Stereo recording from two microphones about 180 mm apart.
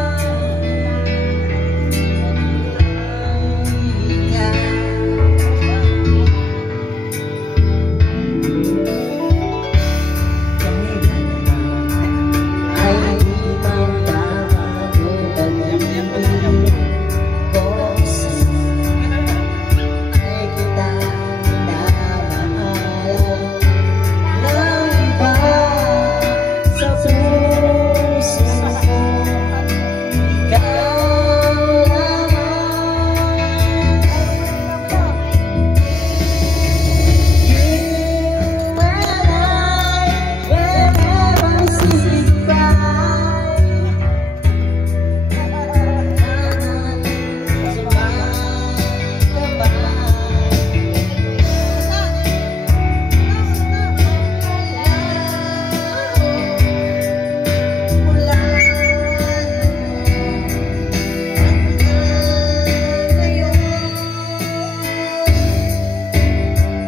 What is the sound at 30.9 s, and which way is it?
Music, 5° right (ahead or behind).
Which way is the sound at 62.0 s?
5° right (ahead or behind).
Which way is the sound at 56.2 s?
20° left (ahead or behind).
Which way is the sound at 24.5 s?
15° left (ahead or behind).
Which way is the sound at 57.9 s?
5° right (ahead or behind).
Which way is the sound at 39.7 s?
Centre (ahead or behind).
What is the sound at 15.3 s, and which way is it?
Music, 15° left (ahead or behind).